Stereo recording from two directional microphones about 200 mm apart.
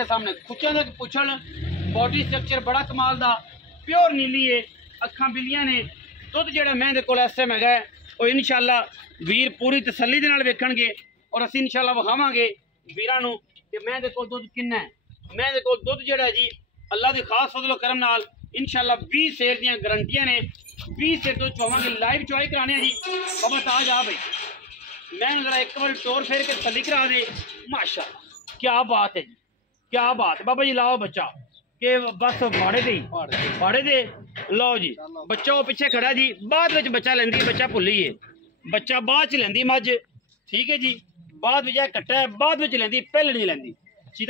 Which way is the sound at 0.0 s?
20° left (ahead or behind).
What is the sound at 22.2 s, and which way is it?
A man's voice, 35° left (ahead or behind).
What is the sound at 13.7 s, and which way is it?
A man's voice, 5° left (ahead or behind).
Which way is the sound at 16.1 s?
20° left (ahead or behind).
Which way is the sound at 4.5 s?
45° left (ahead or behind).